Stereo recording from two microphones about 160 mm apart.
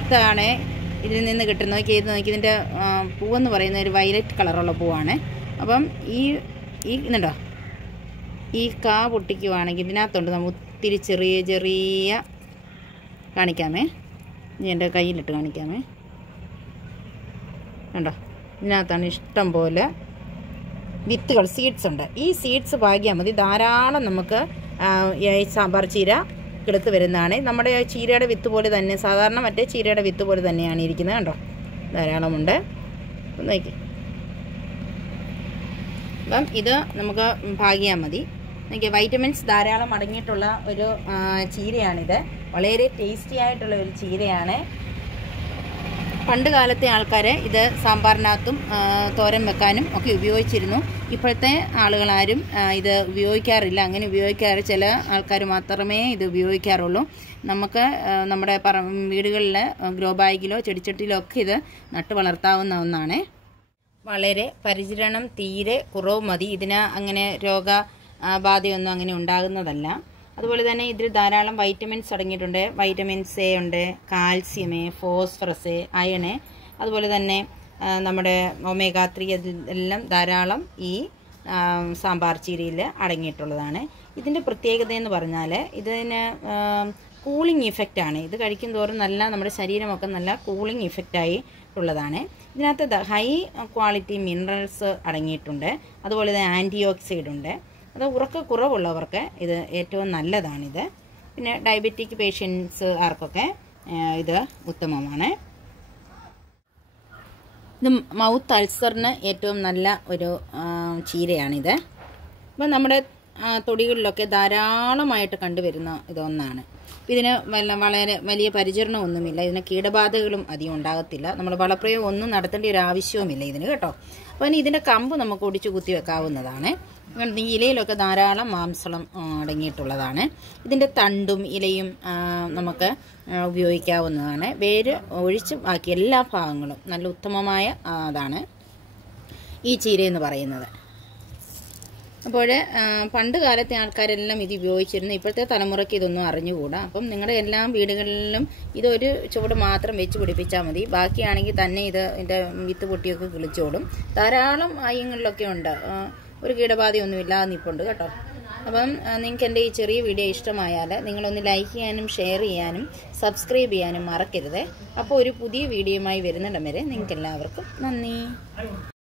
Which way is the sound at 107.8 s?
35° left (ahead or behind).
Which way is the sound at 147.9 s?
65° left (ahead or behind).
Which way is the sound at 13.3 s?
50° left (ahead or behind).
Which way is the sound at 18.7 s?
50° left (ahead or behind).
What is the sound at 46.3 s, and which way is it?
A woman's voice, 55° left (ahead or behind).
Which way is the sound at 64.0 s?
35° left (ahead or behind).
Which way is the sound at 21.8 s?
45° left (ahead or behind).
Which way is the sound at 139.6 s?
45° left (ahead or behind).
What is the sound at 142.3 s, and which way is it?
A woman's voice, 55° left (ahead or behind).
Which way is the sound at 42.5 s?
70° left (ahead or behind).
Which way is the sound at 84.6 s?
40° left (ahead or behind).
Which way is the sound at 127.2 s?
45° left (ahead or behind).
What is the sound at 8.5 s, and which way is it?
A woman's voice, 55° left (ahead or behind).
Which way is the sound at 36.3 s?
50° left (ahead or behind).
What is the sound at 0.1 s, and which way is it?
A woman's voice, 45° left (ahead or behind).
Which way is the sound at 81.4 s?
40° left (ahead or behind).